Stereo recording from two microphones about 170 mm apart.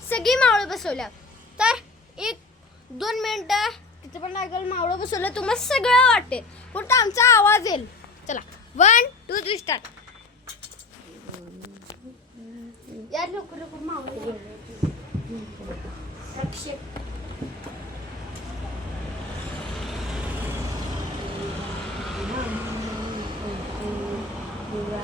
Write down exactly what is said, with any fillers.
सगळी मावळं बसवल्या. तर एक दोन मिनटं तिथे पण लागेल. मावळं बसवलं तुम्हाला सगळं वाटेल, फक्त आमचा आवाज येईल. चला वन टू थ्री स्टार्ट. यार लवकर लवकर मावळं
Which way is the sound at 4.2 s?
40° left (ahead or behind).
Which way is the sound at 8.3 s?
45° left (ahead or behind).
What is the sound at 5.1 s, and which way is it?
A woman's voice, 10° left (ahead or behind).